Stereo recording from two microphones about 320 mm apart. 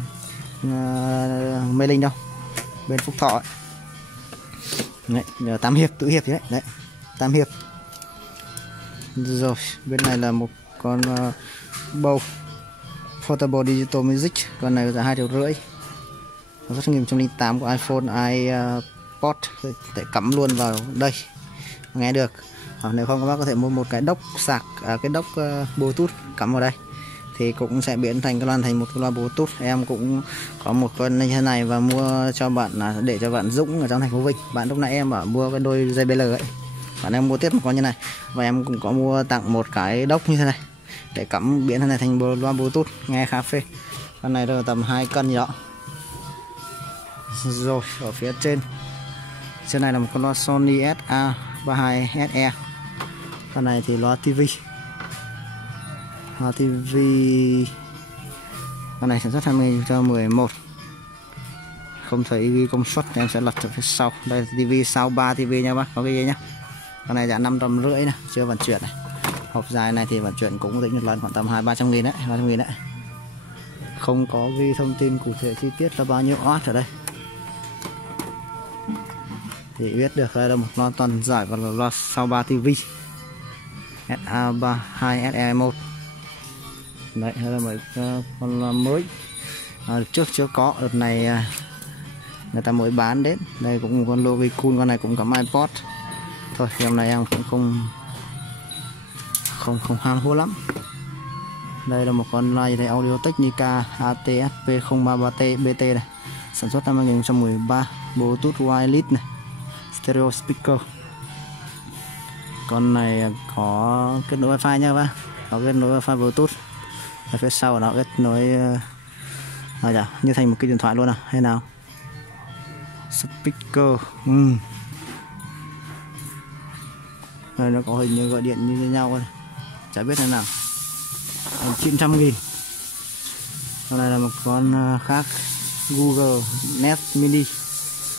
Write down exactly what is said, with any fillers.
uh, Mê Linh đâu, bên Phúc Thọ đấy, Tam Hiệp, Tứ Hiệp thế đấy, đấy Tam Hiệp. Rồi bên này là một con uh, bầu Portable Digital Music, con này là hai triệu rưỡi, rất nghìn một trăm lẻ tám của iPhone iPod, để cắm luôn vào đây nghe được. Hoặc nếu không các bác có thể mua một cái đốc sạc, à, cái đốc uh, Bluetooth cắm vào đây thì cũng sẽ biến thành cái loa thành một cái loa Bluetooth. Em cũng có một con như thế này và mua cho bạn là để cho bạn Dũng ở trong thành phố Vinh. Bạn lúc nãy em bảo mua cái đôi gi bê lờ ấy, bạn em mua tiếp một con như này, và em cũng có mua tặng một cái đốc như thế này để cắm biến thế này thành loa Bluetooth nghe khá phê. Con này là tầm hai cân gì đó. Rồi ở phía trên trên này là một con loa Sony S A ba hai S E. Con này thì loa tivi, loa tivi. Con này sản xuất hai mươi cho mười một, không thấy ghi công suất, em sẽ lật ở phía sau. Đây là tivi sau ba tivi nha bác, có cái gì nhá. Con này giá năm trăm rưỡi này, chưa vận chuyển này. Hộp dài này thì vận chuyển cũng tính một lần khoảng tầm hai ba trăm nghìn đấy, ba trăm nghìn đấy. Không có ghi thông tin cụ thể chi tiết là bao nhiêu watt ở đây, thì biết được đây là một loa toàn giải và là loa sau ba tivi S A ba hai S E một. Đấy, đây là một con loa mới, à, trước chưa có, đợt này người ta mới bán đến. Đây cũng một con Logicon, con này cũng cắm iPod. Thôi hôm nay em cũng không không không ham hố lắm. Đây là một con loa này, Audio Technica A T S P không ba ba T B T này, sản xuất năm hai nghìn không trăm mười ba, Bluetooth wireless này, stereo speaker. Con này có kết nối wifi nha bác, có kết nối wifi Bluetooth. Ở phía sau nó kết nối uh, à, như thành một cái điện thoại luôn à hay nào. Speaker, ừ. Đây nó có hình như gọi điện như nhau thôi, chả biết thế nào. chín trăm nghìn. Con này là một con khác, Google Nest Mini,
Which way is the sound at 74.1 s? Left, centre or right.
Left.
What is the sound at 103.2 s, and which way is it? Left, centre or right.
Speech, centre.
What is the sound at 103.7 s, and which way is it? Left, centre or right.
Speech, left.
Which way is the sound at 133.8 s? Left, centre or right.
Left.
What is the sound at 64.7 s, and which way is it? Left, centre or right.
Speech, centre.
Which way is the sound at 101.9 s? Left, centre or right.
Left.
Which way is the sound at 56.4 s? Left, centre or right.
Left.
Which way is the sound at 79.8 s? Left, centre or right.
Left.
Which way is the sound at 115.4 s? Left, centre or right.
Left.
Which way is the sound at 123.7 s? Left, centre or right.
Left.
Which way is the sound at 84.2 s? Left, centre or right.
Centre.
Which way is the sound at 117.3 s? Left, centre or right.
Left.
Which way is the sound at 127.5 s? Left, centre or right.
Left.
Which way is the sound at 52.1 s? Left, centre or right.
Left.